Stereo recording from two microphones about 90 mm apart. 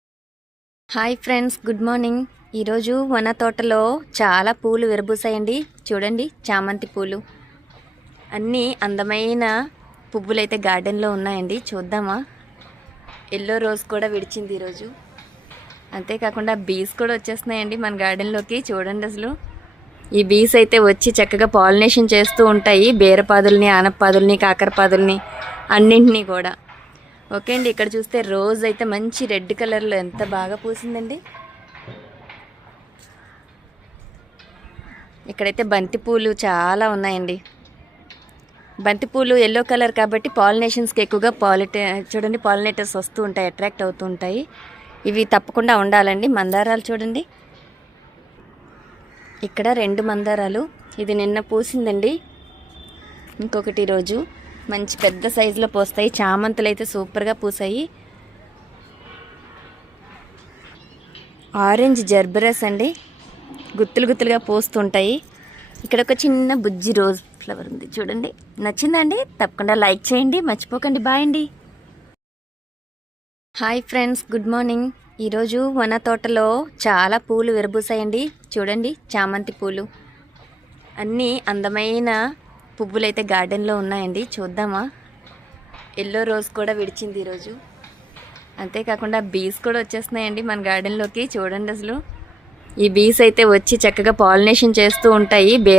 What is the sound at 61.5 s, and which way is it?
A woman's voice, 30° right (ahead or behind).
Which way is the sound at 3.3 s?
5° left (ahead or behind).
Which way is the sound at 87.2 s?
45° right (ahead or behind).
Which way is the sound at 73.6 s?
Centre (ahead or behind).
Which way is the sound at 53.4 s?
55° right (ahead or behind).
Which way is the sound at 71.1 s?
20° left (ahead or behind).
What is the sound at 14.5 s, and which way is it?
Speech, 45° right (ahead or behind).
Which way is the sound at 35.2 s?
10° right (ahead or behind).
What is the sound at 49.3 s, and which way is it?
A woman's voice, 5° left (ahead or behind).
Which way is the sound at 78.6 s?
15° left (ahead or behind).